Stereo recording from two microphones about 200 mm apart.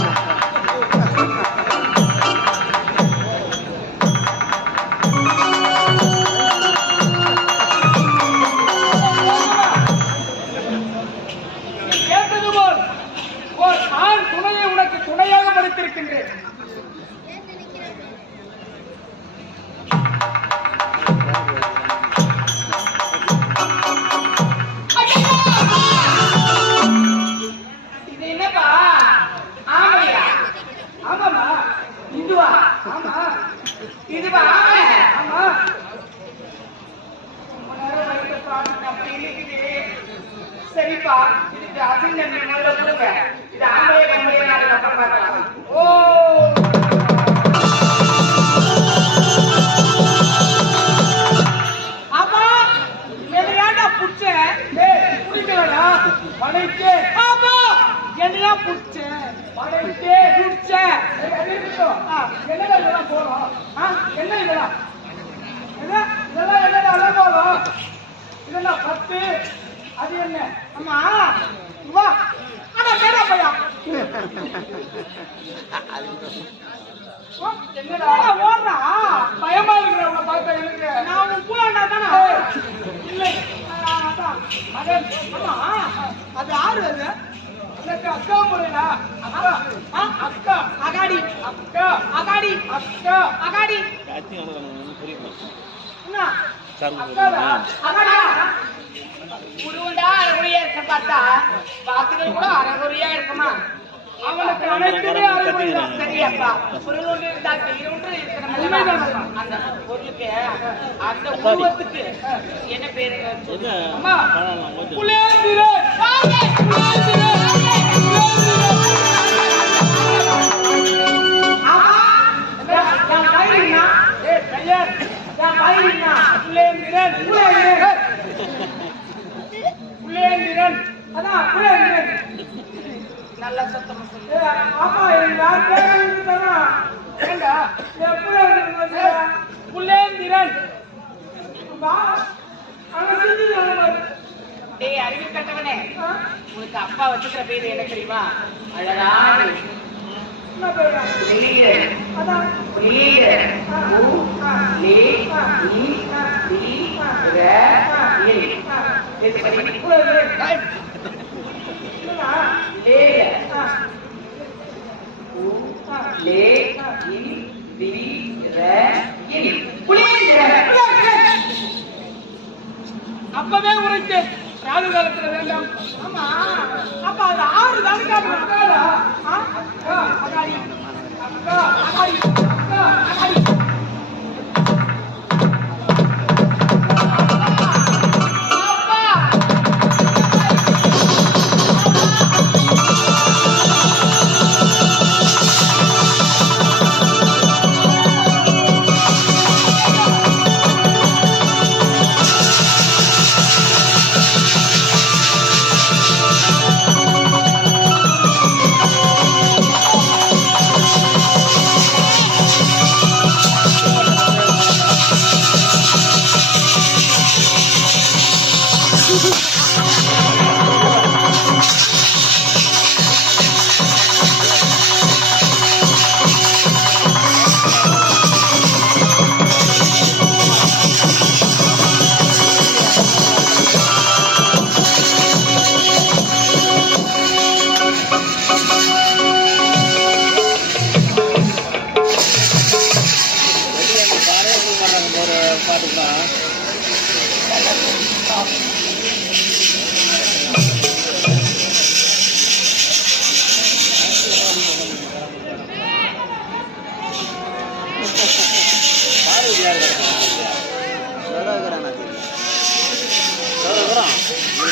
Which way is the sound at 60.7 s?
10° left (ahead or behind).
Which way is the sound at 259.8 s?
30° right (ahead or behind).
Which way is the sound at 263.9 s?
40° right (ahead or behind).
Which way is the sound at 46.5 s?
5° left (ahead or behind).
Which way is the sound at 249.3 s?
40° right (ahead or behind).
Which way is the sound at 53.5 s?
10° left (ahead or behind).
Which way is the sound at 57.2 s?
10° left (ahead or behind).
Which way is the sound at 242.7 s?
45° right (ahead or behind).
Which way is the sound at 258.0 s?
30° right (ahead or behind).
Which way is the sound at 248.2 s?
45° right (ahead or behind).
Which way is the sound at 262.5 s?
35° right (ahead or behind).